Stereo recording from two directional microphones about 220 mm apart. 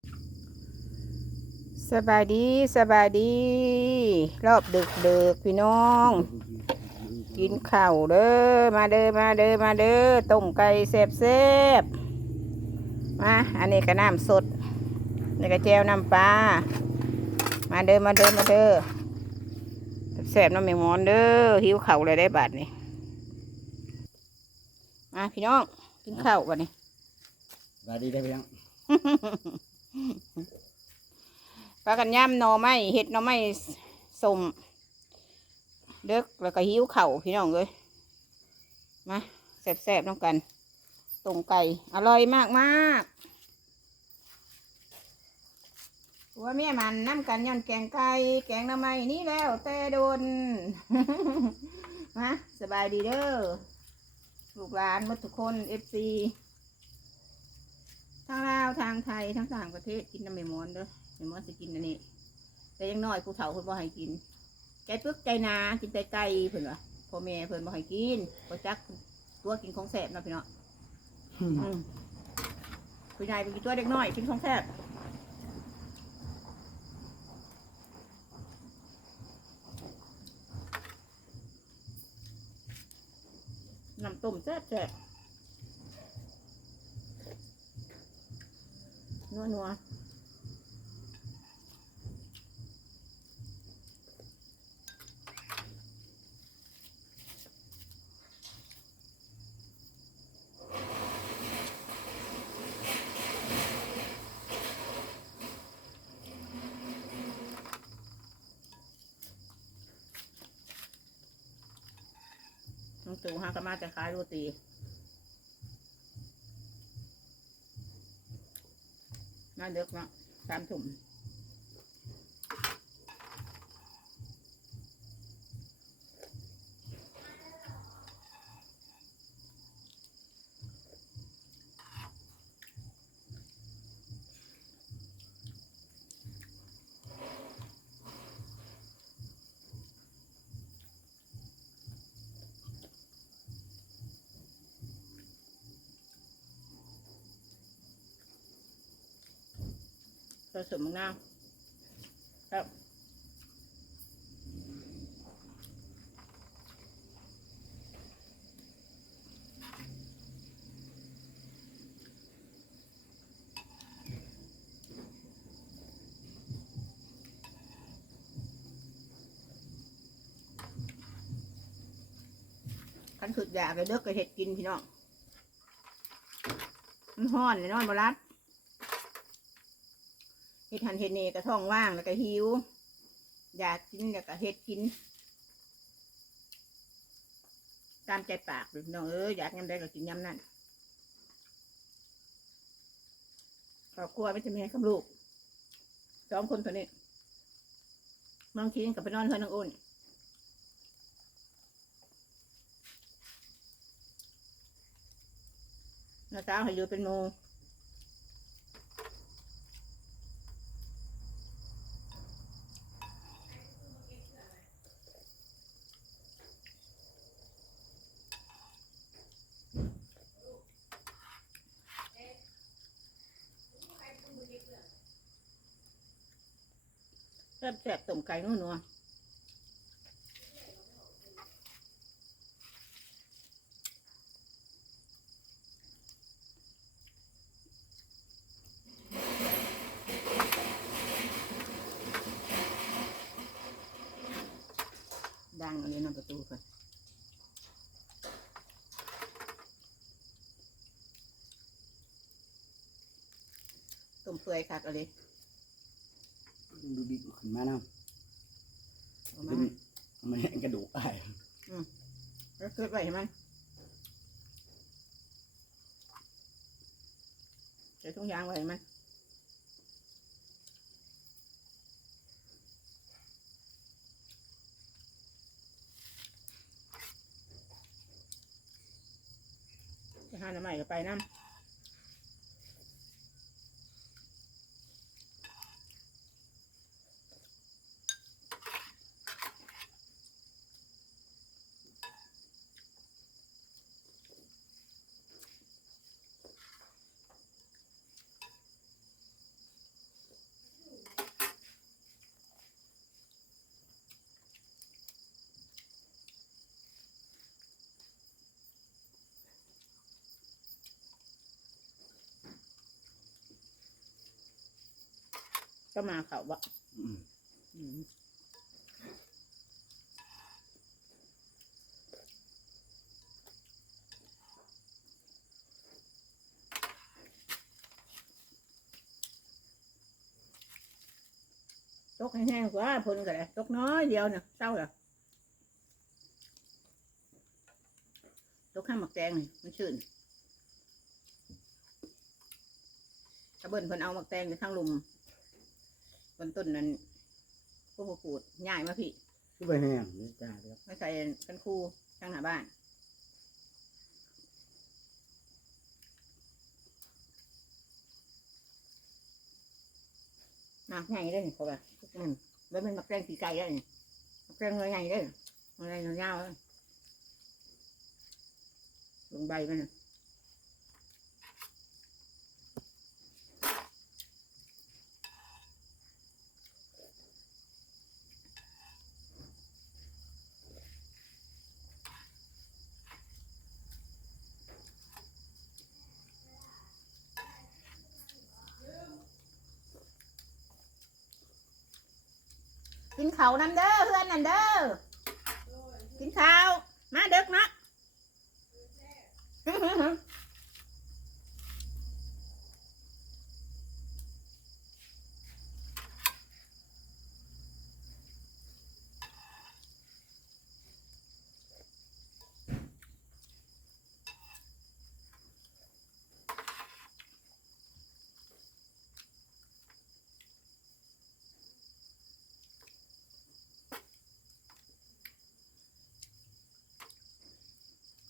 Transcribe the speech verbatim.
สบายดีสบายดีรอบดึกเดึกพี่น้องกินข้าวเด้อมาเด้อมาเด้อมาเด้อต้มไก่แซ่บแซ่บมาอันนี้ก็น้ำสดนี่ก็แจ่วน้ำปลามาเด้อมาเด้อมาเด้อแซ่บน้ำแมงมอนเด้อหิวข้าวเลยได้บาทนี่มาพี่น้องกินข้าวกันนี่สบายดีได้พี่น้องปลากันย่ำหน่อไม้เห็ดหน่อไม้สมเด็กแล้วก็หิวเข่าพี่น้องเลยมาแซ่บๆน้องกันต้มไก่อร่อยมากมากว่าแม่มันน้ำกันย้อนแกงไก่แกงหน่อไม้นี่แล้วแต่โดนมาสบายดีเด้อลูกหลานหมดทุกคนเอฟซีทางลาวทางไทยทั้งต่างประเทศกินน้ำไม่ม้วนเด้อไม่ม้วนจะกินอันนี้แต่ยังน้อยผู้เฒ่าเพิ่นบ่ให้กินไก่ปึ๊กไก่นากินแต่ไก่เพิ่นวะพ่อแม่เพิ่นบ่ให้กินบ่จักตัวกินของแซ่บนะพี่น้องผู้ใหญ่ไปกินตัวเด็กน้อยกินของแซ่บน้ำต้มแซ่บแซ่บนัวนัวน้องตู่ฮะก็มาจะขายโรตีมาเด็กเนาะสามถุงผสมมะนาวครับขันสุดอยากเลยเด็กก็เห็ดกินพี่น้องมันห้อนเลยนอนบรัดเห็ดหันเห็ดเนกระท้องว่างแล้วก็หิวอยากกินแล้วก็เห็ดกินตามใจปากหรือน้องเอออยากยำได้ก็กินยำนั่นครอบครัวไม่จะมีให้กับลูกสองคนตัวนี้บางทีกับไปนอนเฮือนน้องอ้นน้าสาวให้อยู่เป็นโม แซ่บๆต้มไก่นัวดังเลยนะประตูค่ะต้มเปื่อยคักอะไรดูดีขึ้นมาเนาะมันมันแห้งกระดูกไอ้อืมแล้วเกิดไปเห็นไหมใส่ถุงยางไว้เห็นไหมจะหาหน่อไม้ก็ไปน้ำก็มาเขาวะอืมอืมตกแห้งๆกว่าพ้นกันเลยตกน้อยเดียวเนี่ยเศร้าเหรอตกข้ามหมักแตงนี่มันชื้นถ้าเบิ่นเพิ่นเอาหมักแตงไปทางลุมต้นต้นนั้นพวกขูดง่ายมากพี่ก็ไปแห้งนี่จ้าเดี๋ยวไม่ใส่กันคูข้างหน้าบ้านหนักใหญ่ได้เขาแบบอืมแล้วมันมักแกงสีไก่ได้มักแกงน้อยใหญ่ได้อะไรยาวๆลงใบมันนะกินข้าวนั่นเด้อเพื่อนนั่นเด้อกินข้าวมาเด็กนะ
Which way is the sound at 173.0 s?
15° right (ahead or behind).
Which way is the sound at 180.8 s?
10° right (ahead or behind).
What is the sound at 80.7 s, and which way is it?
Insect, 5° right (ahead or behind).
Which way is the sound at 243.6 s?
35° right (ahead or behind).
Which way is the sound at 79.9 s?
60° left (ahead or behind).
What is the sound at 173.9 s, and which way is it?
Cricket, 10° right (ahead or behind).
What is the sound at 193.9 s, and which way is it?
Cricket, 10° right (ahead or behind).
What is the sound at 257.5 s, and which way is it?
Cricket, 20° left (ahead or behind).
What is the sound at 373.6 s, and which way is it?
Cricket, 5° left (ahead or behind).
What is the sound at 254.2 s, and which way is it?
Cricket, 15° right (ahead or behind).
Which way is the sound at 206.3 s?
10° right (ahead or behind).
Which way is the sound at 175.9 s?
Centre (ahead or behind).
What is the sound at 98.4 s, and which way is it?
Cricket, 30° right (ahead or behind).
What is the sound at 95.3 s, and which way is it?
Cricket, 5° right (ahead or behind).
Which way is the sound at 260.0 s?
25° left (ahead or behind).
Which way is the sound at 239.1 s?
35° right (ahead or behind).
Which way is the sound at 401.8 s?
20° left (ahead or behind).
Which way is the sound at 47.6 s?
15° right (ahead or behind).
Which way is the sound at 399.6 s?
15° right (ahead or behind).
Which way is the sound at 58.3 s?
10° right (ahead or behind).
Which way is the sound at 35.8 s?
15° left (ahead or behind).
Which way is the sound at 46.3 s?
15° right (ahead or behind).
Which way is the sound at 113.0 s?
10° right (ahead or behind).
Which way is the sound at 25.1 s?
Centre (ahead or behind).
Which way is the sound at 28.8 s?
Centre (ahead or behind).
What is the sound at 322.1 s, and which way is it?
Cricket, 5° right (ahead or behind).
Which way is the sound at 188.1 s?
10° right (ahead or behind).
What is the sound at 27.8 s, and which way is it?
Cricket, 25° left (ahead or behind).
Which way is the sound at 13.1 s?
15° right (ahead or behind).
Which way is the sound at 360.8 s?
10° right (ahead or behind).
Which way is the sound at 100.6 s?
35° right (ahead or behind).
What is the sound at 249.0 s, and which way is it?
Cricket, centre (ahead or behind).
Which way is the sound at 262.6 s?
15° right (ahead or behind).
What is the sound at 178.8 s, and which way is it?
Cricket, centre (ahead or behind).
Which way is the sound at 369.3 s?
10° right (ahead or behind).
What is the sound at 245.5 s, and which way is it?
Cricket, 10° right (ahead or behind).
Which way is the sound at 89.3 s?
5° right (ahead or behind).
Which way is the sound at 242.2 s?
35° right (ahead or behind).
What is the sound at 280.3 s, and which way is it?
Cutlery, 5° right (ahead or behind).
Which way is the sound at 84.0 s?
10° right (ahead or behind).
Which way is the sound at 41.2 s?
15° right (ahead or behind).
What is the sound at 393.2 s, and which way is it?
A child's voice, 15° right (ahead or behind).